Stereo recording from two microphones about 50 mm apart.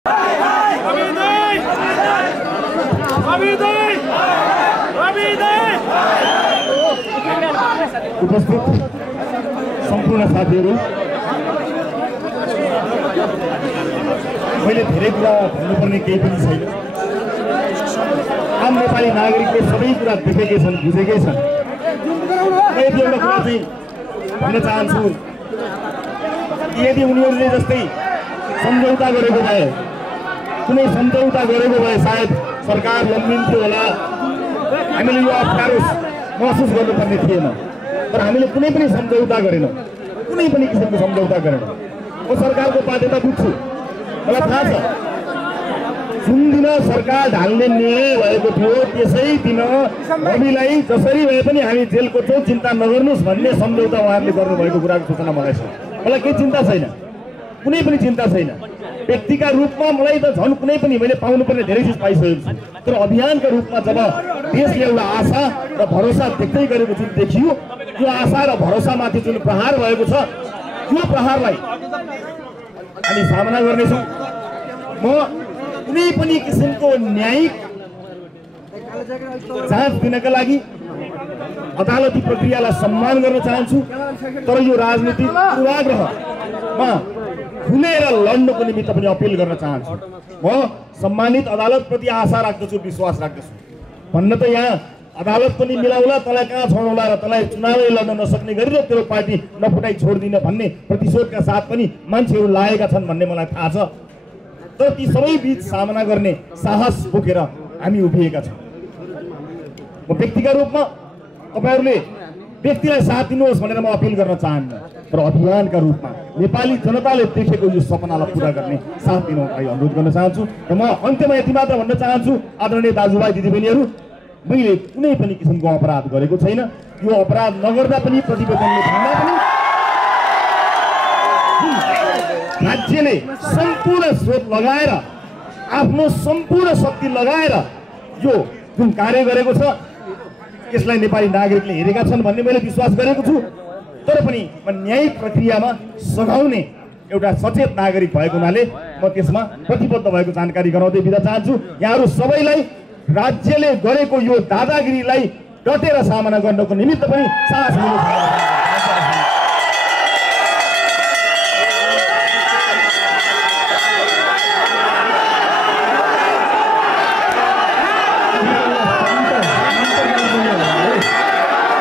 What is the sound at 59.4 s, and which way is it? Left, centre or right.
A man's voice, centre.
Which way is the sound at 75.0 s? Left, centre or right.
Centre.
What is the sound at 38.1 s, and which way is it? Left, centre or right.
A man's voice, left.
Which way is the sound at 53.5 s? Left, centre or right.
Centre.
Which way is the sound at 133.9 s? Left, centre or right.
Centre.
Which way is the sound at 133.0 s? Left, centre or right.
Centre.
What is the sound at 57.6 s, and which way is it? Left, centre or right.
A man's voice, centre.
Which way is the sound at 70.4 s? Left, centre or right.
Centre.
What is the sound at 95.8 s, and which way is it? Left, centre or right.
A man's voice, centre.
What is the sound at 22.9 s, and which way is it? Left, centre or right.
A man's voice, left.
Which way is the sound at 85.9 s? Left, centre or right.
Centre.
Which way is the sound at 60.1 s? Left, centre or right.
Centre.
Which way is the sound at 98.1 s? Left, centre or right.
Centre.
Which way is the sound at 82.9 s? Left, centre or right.
Centre.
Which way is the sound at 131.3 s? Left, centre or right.
Centre.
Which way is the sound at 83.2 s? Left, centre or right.
Centre.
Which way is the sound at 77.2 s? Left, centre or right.
Centre.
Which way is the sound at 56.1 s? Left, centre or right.
Centre.